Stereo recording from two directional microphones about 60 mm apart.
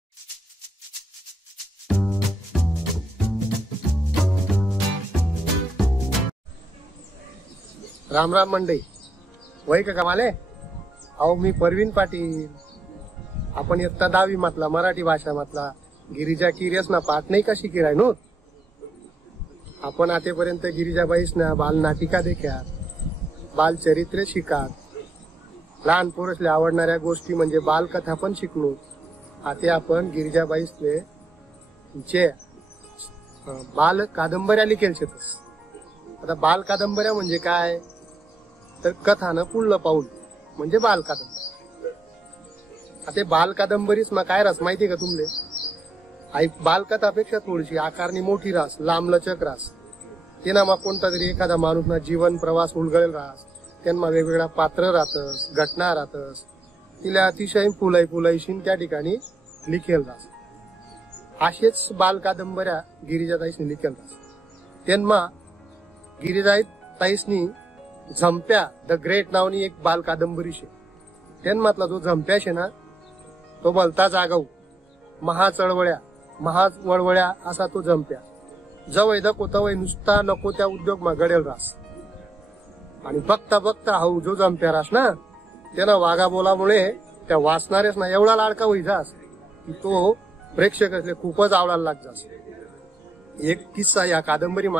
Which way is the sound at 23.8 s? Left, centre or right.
Right.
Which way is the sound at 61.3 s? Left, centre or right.
Right.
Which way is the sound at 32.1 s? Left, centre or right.
Right.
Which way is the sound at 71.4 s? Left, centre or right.
Right.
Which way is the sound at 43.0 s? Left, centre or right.
Right.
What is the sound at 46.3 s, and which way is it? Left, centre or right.
Speech, right.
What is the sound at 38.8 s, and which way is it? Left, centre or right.
Speech, right.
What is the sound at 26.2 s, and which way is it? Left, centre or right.
Speech, centre.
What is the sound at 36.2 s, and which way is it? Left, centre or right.
Speech, right.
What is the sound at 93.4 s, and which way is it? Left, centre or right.
Speech, right.